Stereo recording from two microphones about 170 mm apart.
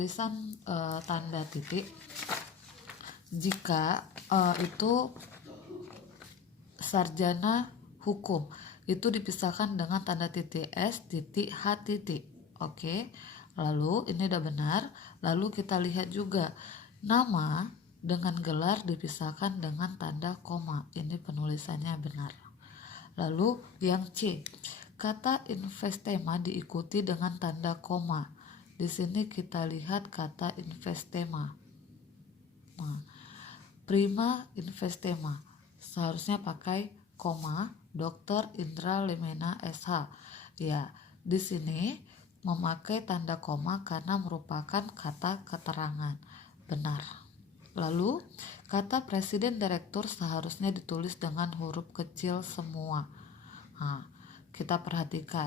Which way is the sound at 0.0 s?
45° left (ahead or behind).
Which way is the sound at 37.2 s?
40° left (ahead or behind).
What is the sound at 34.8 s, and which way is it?
Speech, 40° left (ahead or behind).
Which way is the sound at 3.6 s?
50° left (ahead or behind).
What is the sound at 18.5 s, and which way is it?
Speech, 50° left (ahead or behind).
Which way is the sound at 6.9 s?
50° left (ahead or behind).